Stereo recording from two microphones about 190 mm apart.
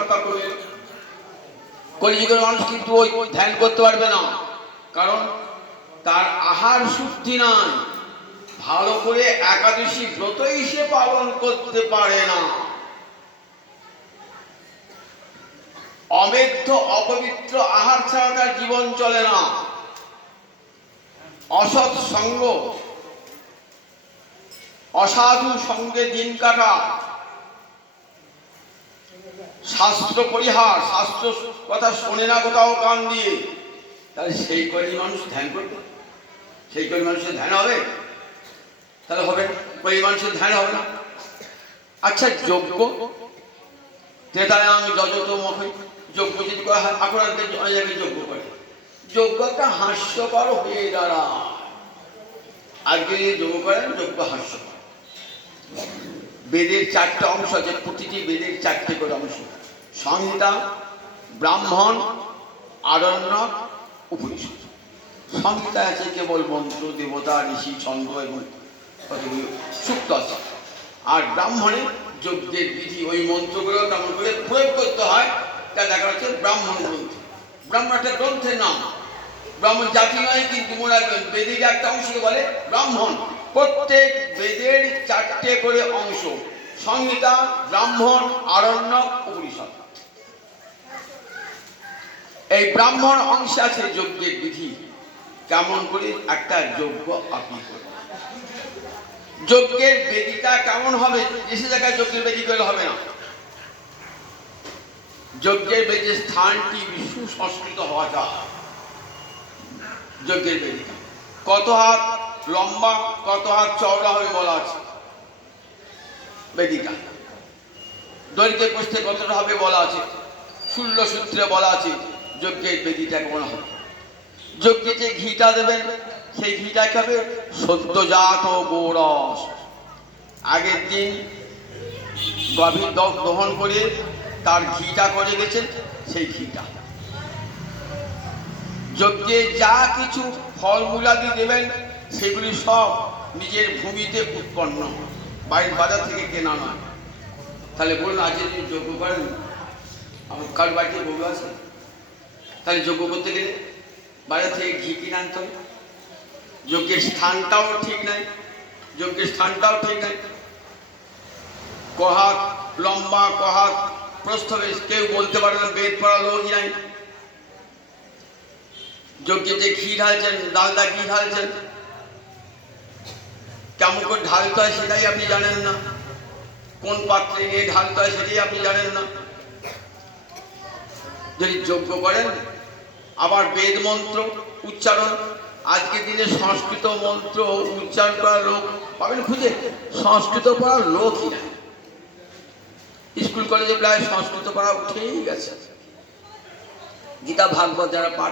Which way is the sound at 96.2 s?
25° left (ahead or behind).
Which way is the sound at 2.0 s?
25° left (ahead or behind).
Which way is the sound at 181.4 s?
25° left (ahead or behind).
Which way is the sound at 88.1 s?
25° left (ahead or behind).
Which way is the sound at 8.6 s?
25° left (ahead or behind).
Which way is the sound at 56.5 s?
25° left (ahead or behind).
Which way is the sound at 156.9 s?
25° left (ahead or behind).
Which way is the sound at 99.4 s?
25° left (ahead or behind).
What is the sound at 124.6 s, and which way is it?
A man's voice, 25° left (ahead or behind).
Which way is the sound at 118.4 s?
25° left (ahead or behind).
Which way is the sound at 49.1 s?
25° left (ahead or behind).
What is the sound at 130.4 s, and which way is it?
A man's voice, 25° left (ahead or behind).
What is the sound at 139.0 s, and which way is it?
Speech, 25° left (ahead or behind).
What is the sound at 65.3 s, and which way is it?
A man's voice, 25° left (ahead or behind).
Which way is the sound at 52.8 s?
25° left (ahead or behind).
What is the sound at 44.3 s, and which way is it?
A man's voice, 25° left (ahead or behind).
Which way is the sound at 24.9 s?
25° left (ahead or behind).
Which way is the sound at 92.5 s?
25° left (ahead or behind).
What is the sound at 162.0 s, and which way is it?
A man's voice, 25° left (ahead or behind).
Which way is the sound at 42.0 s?
25° left (ahead or behind).